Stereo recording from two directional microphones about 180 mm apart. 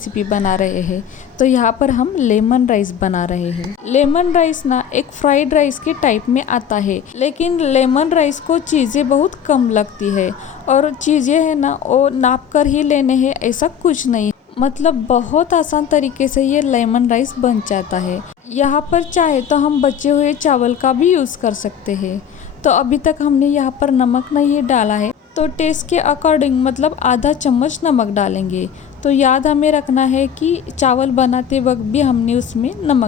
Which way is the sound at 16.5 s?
45° left (ahead or behind).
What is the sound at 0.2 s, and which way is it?
A woman's voice, 45° left (ahead or behind).